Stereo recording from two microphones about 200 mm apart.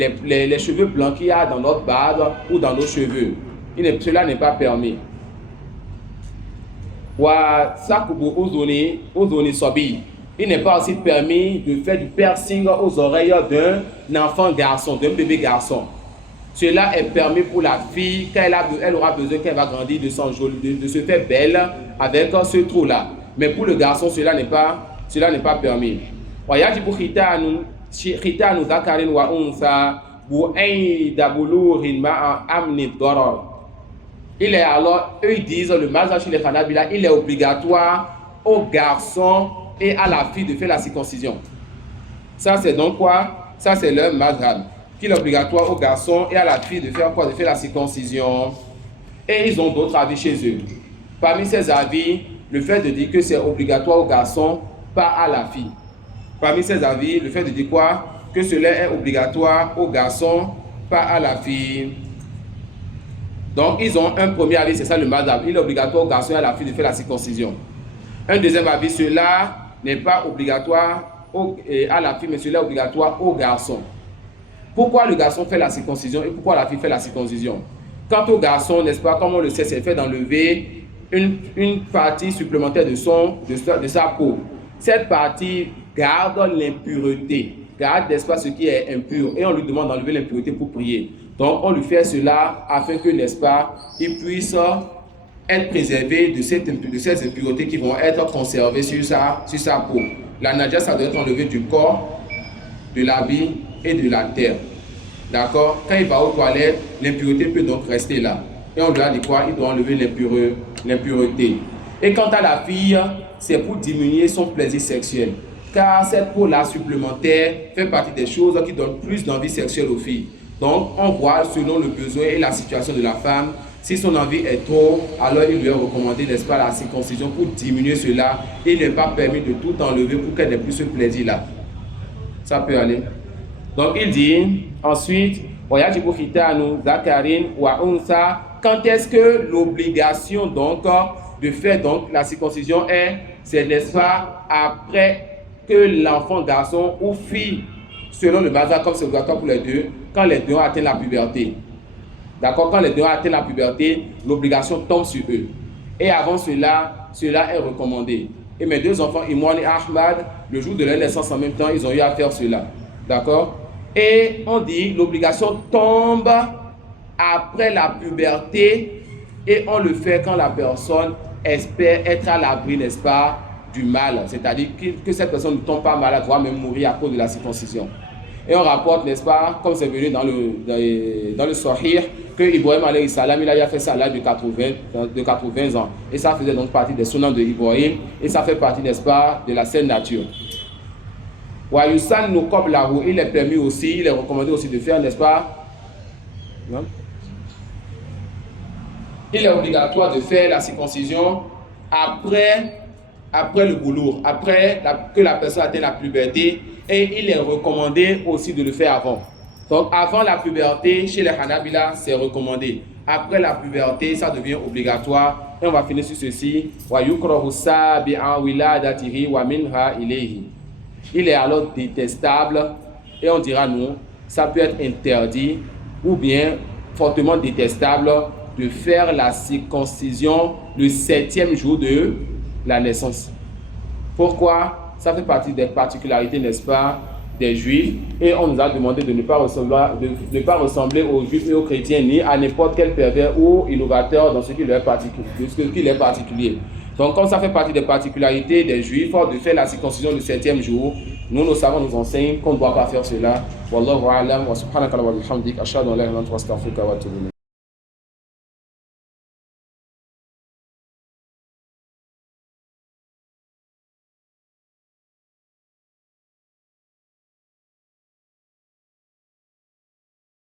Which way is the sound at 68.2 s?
45° left (ahead or behind).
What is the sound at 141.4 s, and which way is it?
Speech, 45° left (ahead or behind).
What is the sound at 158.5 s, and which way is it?
Speech, 45° left (ahead or behind).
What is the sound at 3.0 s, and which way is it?
A man's voice, 45° left (ahead or behind).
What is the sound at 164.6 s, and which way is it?
Speech, 50° left (ahead or behind).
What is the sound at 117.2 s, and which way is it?
A man's voice, 55° left (ahead or behind).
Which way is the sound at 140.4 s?
35° left (ahead or behind).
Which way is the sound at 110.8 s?
40° left (ahead or behind).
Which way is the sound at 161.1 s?
35° left (ahead or behind).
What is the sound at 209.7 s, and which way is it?
Speech, 40° left (ahead or behind).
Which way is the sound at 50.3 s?
50° left (ahead or behind).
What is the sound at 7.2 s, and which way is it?
A man's voice, 40° left (ahead or behind).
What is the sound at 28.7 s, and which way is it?
A man's voice, 35° left (ahead or behind).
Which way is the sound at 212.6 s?
55° left (ahead or behind).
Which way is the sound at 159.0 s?
40° left (ahead or behind).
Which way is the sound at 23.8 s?
40° left (ahead or behind).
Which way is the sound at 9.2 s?
30° left (ahead or behind).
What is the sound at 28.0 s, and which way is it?
A man's voice, 45° left (ahead or behind).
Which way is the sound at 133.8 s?
50° left (ahead or behind).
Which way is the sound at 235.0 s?
40° left (ahead or behind).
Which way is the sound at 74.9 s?
35° left (ahead or behind).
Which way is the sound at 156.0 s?
40° left (ahead or behind).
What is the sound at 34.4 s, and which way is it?
A man's voice, 40° left (ahead or behind).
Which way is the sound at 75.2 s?
45° left (ahead or behind).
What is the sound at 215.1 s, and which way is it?
A man's voice, 45° left (ahead or behind).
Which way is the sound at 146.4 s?
50° left (ahead or behind).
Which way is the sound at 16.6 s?
40° left (ahead or behind).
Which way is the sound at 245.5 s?
30° left (ahead or behind).